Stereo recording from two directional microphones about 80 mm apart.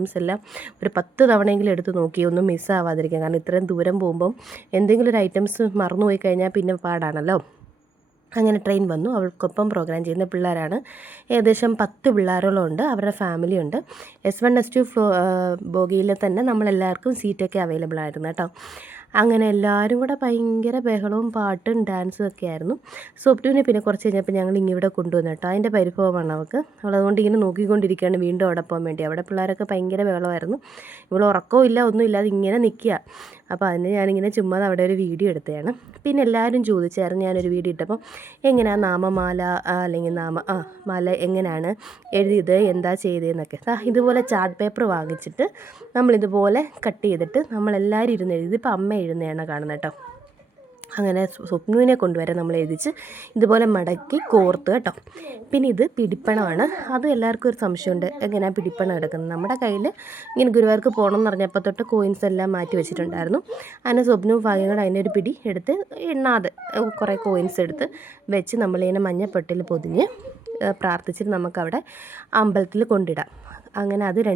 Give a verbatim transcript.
എല്ലാം ഒരു പത്ത് തവണയെങ്കിലും എടുത്ത് നോക്കി ഒന്നും മിസ്സാവാതിരിക്കുക. കാരണം ഇത്രയും ദൂരം പോകുമ്പം എന്തെങ്കിലും ഒരു ഐറ്റംസ് മറന്നുപോയി കഴിഞ്ഞാൽ പിന്നെ പാടാണല്ലോ. അങ്ങനെ ട്രെയിൻ വന്നു. അവൾക്കൊപ്പം പ്രോഗ്രാം ചെയ്യുന്ന പിള്ളേരാണ്. ഏകദേശം പത്ത് പിള്ളേരോളം ഉണ്ട്. അവരുടെ ഫാമിലി ഉണ്ട്. S one S to flow ബോഗിയിൽ തന്നെ നമ്മളെല്ലാവർക്കും സീറ്റൊക്കെ അവൈലബിൾ ആയിരുന്നു കേട്ടോ. അങ്ങനെ എല്ലാവരും കൂടെ ഭയങ്കര ബഹളവും പാട്ടും ഡാൻസും ഒക്കെ ആയിരുന്നു. സോപ്റ്റുവിനെ പിന്നെ കുറച്ച് കഴിഞ്ഞപ്പോൾ ഞങ്ങൾ ഇങ്ങിവിടെ കൊണ്ടുവന്നു കേട്ടോ. അതിൻ്റെ പരിഭവമാണ് അവൾക്ക്. അവളതുകൊണ്ട് ഇങ്ങനെ നോക്കിക്കൊണ്ടിരിക്കുകയാണ് വീണ്ടും അവിടെ പോകാൻ വേണ്ടി. അവിടെ പിള്ളേരൊക്കെ ഭയങ്കര ബഹളമായിരുന്നു. ഇവിടെ ഉറക്കവും ഇല്ല ഒന്നും ഇല്ലാതെ ഇങ്ങനെ നിൽക്കുക. അപ്പോൾ അതിന് ഞാനിങ്ങനെ ചുമ്മാ അവിടെ ഒരു വീഡിയോ എടുത്തതാണ്. പിന്നെ എല്ലാവരും ചോദിച്ചായിരുന്നു ഞാനൊരു വീഡിയോ ഇട്ടപ്പോൾ എങ്ങനെയാണ് നാമമാല അല്ലെങ്കിൽ നാമ ആ മാല എങ്ങനെയാണ് എഴുതിയത് എന്താ ചെയ്തതെന്നൊക്കെ. ഇതുപോലെ ചാർട്ട് പേപ്പർ വാങ്ങിച്ചിട്ട് നമ്മളിതുപോലെ കട്ട് ചെയ്തിട്ട് നമ്മളെല്ലാവരും ഇരുന്ന് എഴുതി. ഇപ്പോൾ അമ്മ എഴുതുന്നതാണ് കാണുന്നത് കേട്ടോ. അങ്ങനെ സ്വപ്നുവിനെ കൊണ്ടുവരാൻ നമ്മൾ എഴുതിച്ച് ഇതുപോലെ മടക്കി കോർത്ത് കേട്ടോ. പിന്നെ ഇത് പിടിപ്പണമാണ്. അത് എല്ലാവർക്കും ഒരു സംശയമുണ്ട്, എങ്ങനെയാണ് പിടിപ്പണം എടുക്കുന്നത്. നമ്മുടെ കയ്യിൽ ഇങ്ങനെ ഗുരുവായൂർക്ക് പോകണം എന്ന് പറഞ്ഞപ്പോൾ തൊട്ട് കോയിൻസ് എല്ലാം മാറ്റി വെച്ചിട്ടുണ്ടായിരുന്നു. അങ്ങനെ സ്വപ്നവും ഭാഗ്യം കൂടെ അതിനൊരു പിടി എടുത്ത് എണ്ണാതെ കുറേ കോയിൻസ് എടുത്ത് വെച്ച് നമ്മളിങ്ങനെ മഞ്ഞപ്പൊട്ടിൽ പൊതിഞ്ഞ് പ്രാർത്ഥിച്ചിട്ട് നമുക്കവിടെ അമ്പലത്തിൽ കൊണ്ടിടാം. അങ്ങനെ അത്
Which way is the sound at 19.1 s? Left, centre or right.
Right.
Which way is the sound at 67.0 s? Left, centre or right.
Right.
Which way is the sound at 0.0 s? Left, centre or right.
Right.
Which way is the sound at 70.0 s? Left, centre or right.
Right.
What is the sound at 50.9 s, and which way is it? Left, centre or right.
A woman's voice, right.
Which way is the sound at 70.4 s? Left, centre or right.
Right.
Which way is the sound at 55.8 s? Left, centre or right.
Right.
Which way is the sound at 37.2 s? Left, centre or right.
Right.